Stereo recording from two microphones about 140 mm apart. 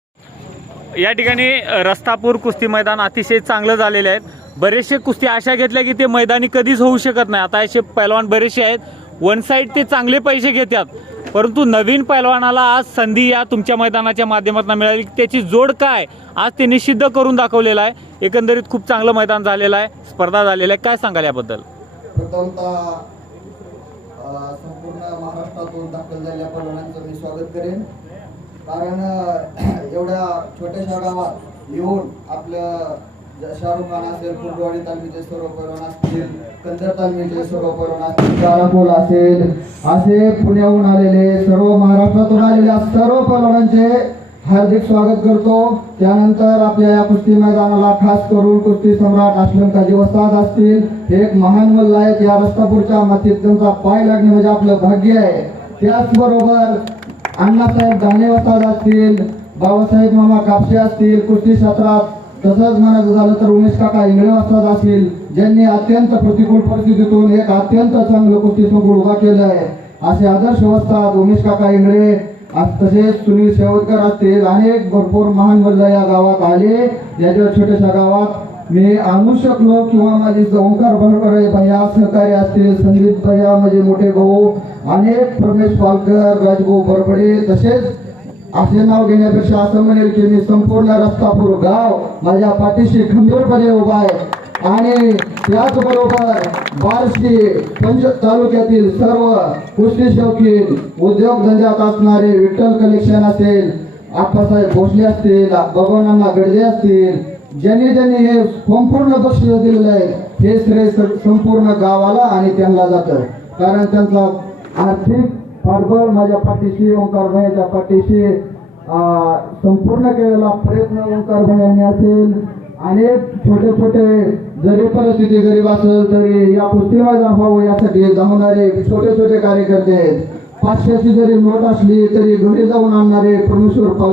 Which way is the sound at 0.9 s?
15° right (ahead or behind).